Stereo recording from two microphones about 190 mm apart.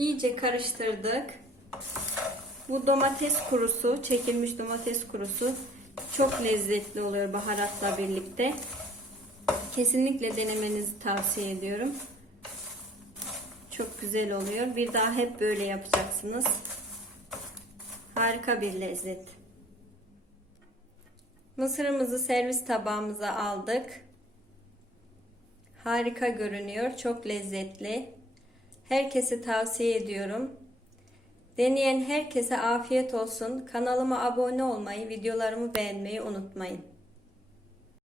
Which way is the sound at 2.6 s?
35° right (ahead or behind).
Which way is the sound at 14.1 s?
40° right (ahead or behind).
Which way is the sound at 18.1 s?
35° right (ahead or behind).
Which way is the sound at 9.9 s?
35° right (ahead or behind).